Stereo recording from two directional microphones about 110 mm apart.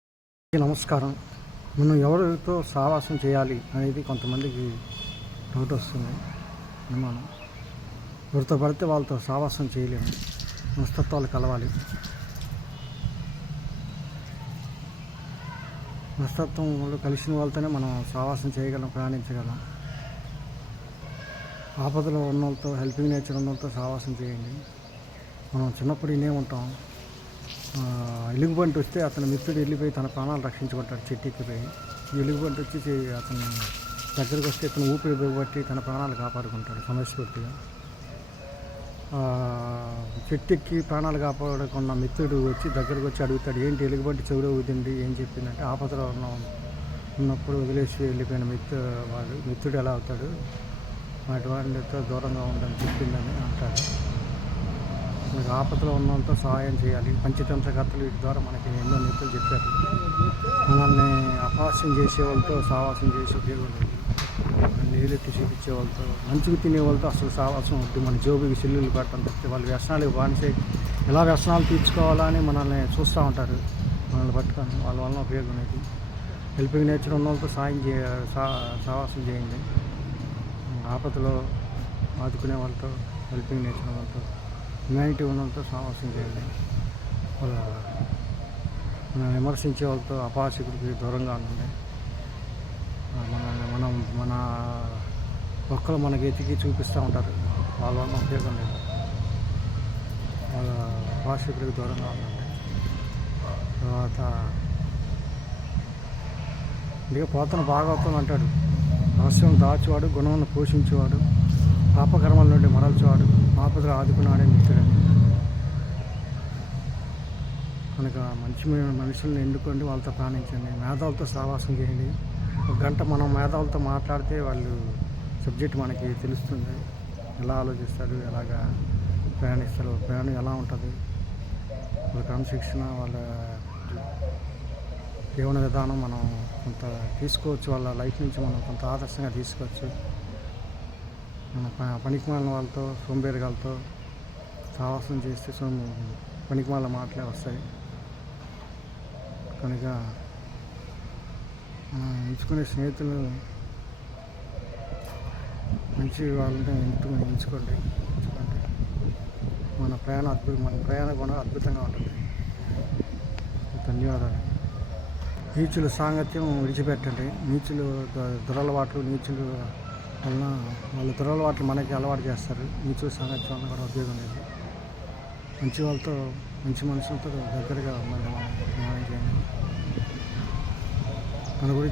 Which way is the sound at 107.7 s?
20° right (ahead or behind).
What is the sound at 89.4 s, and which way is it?
Speech, 20° right (ahead or behind).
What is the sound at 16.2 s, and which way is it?
Speech, 20° right (ahead or behind).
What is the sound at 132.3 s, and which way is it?
Speech, 20° right (ahead or behind).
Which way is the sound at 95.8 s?
20° right (ahead or behind).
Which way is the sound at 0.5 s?
25° right (ahead or behind).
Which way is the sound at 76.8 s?
15° right (ahead or behind).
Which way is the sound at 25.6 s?
20° right (ahead or behind).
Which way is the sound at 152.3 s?
25° right (ahead or behind).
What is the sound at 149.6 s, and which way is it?
Speech, 30° right (ahead or behind).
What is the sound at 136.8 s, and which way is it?
Speech, 25° right (ahead or behind).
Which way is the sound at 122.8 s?
25° right (ahead or behind).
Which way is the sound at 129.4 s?
20° right (ahead or behind).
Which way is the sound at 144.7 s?
25° right (ahead or behind).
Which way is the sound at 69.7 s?
15° right (ahead or behind).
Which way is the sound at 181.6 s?
35° right (ahead or behind).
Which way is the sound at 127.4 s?
20° right (ahead or behind).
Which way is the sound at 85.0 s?
20° right (ahead or behind).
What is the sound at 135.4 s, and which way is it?
Speech, 20° right (ahead or behind).